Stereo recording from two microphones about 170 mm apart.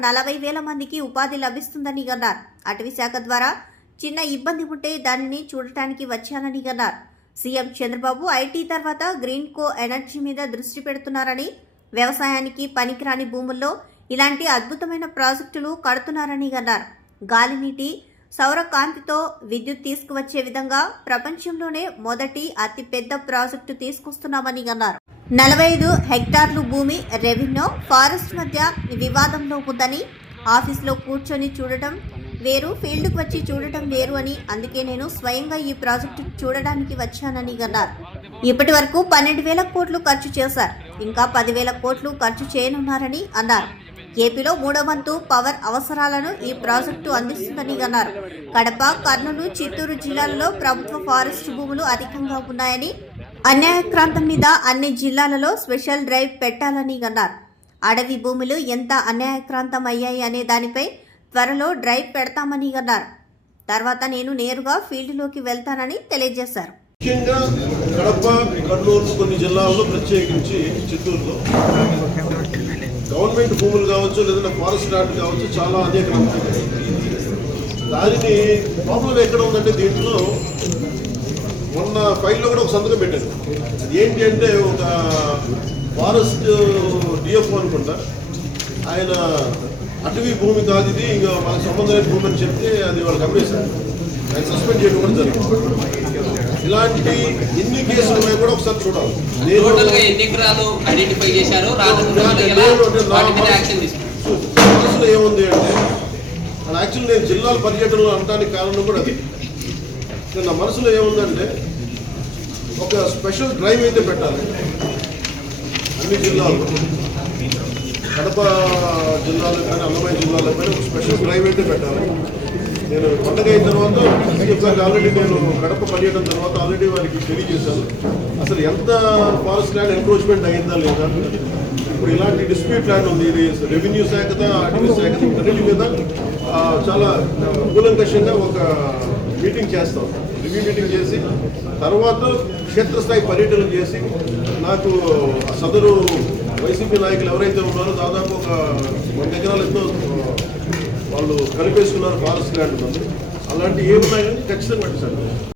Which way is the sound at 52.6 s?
20° left (ahead or behind).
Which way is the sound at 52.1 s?
Centre (ahead or behind).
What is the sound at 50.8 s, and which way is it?
A woman's voice, centre (ahead or behind).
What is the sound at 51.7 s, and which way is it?
A woman's voice, 20° left (ahead or behind).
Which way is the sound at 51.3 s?
Centre (ahead or behind).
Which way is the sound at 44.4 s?
20° left (ahead or behind).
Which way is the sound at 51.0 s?
20° left (ahead or behind).